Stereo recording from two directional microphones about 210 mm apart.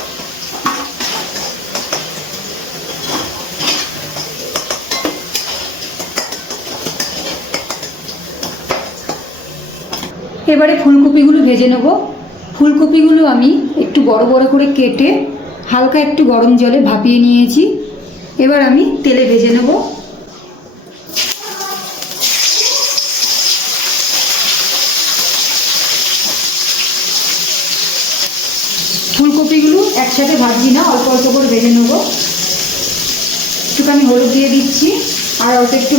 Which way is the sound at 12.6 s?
20° left (ahead or behind).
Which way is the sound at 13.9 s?
30° left (ahead or behind).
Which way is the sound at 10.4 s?
10° left (ahead or behind).